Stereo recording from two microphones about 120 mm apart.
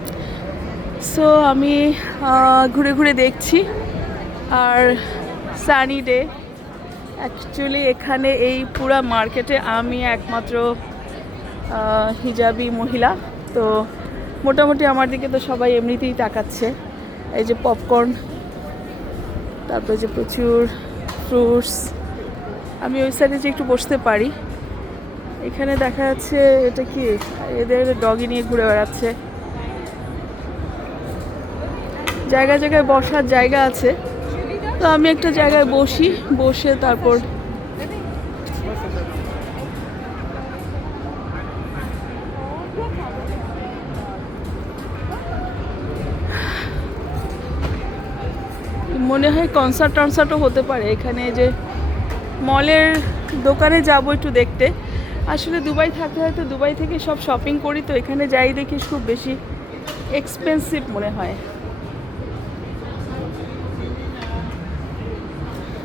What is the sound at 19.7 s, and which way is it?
Speech, 25° right (ahead or behind).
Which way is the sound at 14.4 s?
35° right (ahead or behind).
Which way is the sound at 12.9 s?
15° right (ahead or behind).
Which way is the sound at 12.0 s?
35° right (ahead or behind).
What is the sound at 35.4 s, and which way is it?
Speech, 35° left (ahead or behind).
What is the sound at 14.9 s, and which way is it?
A woman's voice, 10° right (ahead or behind).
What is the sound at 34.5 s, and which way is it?
Chatter, centre (ahead or behind).